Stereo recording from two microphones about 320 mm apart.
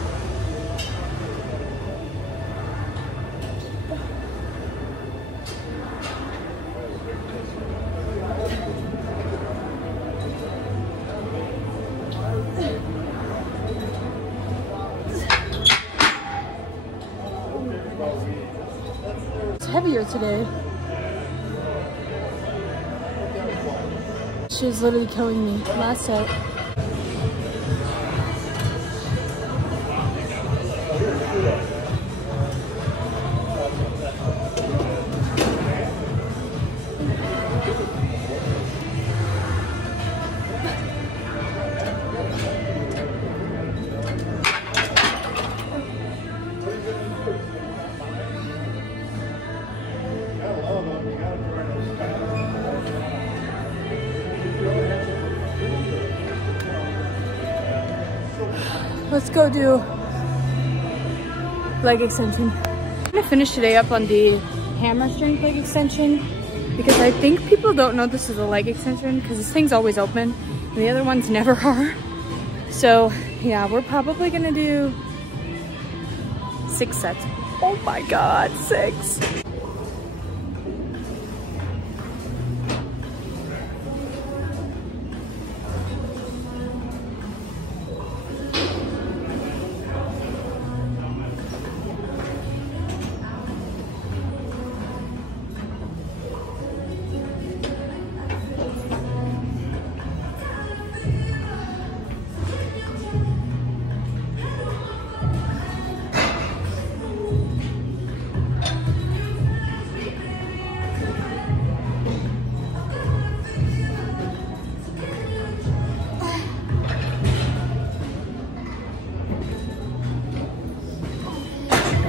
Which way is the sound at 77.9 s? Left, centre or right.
Centre.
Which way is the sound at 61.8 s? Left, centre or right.
Centre.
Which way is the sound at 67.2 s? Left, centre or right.
Centre.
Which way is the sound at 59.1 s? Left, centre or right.
Centre.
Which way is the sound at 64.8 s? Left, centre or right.
Left.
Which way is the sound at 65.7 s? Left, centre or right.
Centre.